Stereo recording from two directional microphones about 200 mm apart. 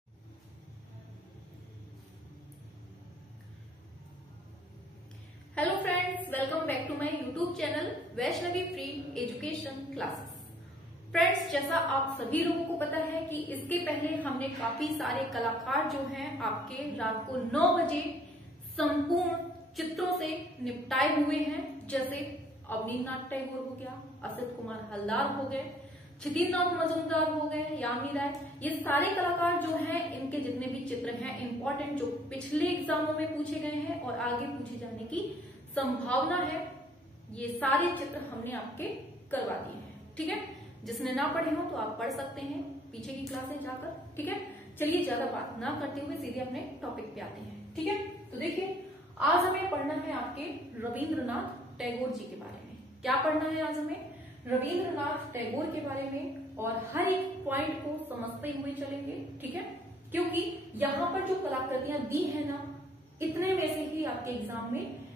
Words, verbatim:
Hello friends, welcome back to my YouTube channel Vaishnavi free education classes. Friends, जैसा आप सभी लोगों को पता है कि इसके पहले हमने काफी सारे कलाकार जो हैं आपके रात को नौ बजे संपूर्ण चित्रों से निपटाए हुए हैं, जैसे अवनींद्रनाथ टैगोर हो गया, असित कुमार हलदार हो गए, क्षितिजनाथ मजूमदार हो गए, यामी राय। ये सारे कलाकार जो हैं, इनके जितने भी चित्र हैं इंपॉर्टेंट, जो पिछले एग्जामों में पूछे गए हैं और आगे पूछे जाने की संभावना है, ये सारे चित्र हमने आपके करवा दिए हैं। ठीक है, जिसने ना पढ़े हो तो आप पढ़ सकते हैं पीछे की क्लासेस जाकर। ठीक है, चलिए ज्यादा बात ना करते हुए सीधे अपने टॉपिक पे आते हैं। ठीक है, तो देखिए आज हमें पढ़ना है आपके रविंद्रनाथ टैगोर जी के बारे में। क्या पढ़ना है आज हमें? रविंद्रनाथ टैगोर के बारे में, और हर एक पॉइंट को समझते हुए चलेंगे। ठीक है, क्योंकि यहाँ पर जो कलाकृतियां दी है ना, इतने में से ही आपके एग्जाम में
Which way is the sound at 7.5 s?
Centre (ahead or behind).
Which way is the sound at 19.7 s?
Centre (ahead or behind).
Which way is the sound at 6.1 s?
10° left (ahead or behind).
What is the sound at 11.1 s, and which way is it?
A woman's voice, centre (ahead or behind).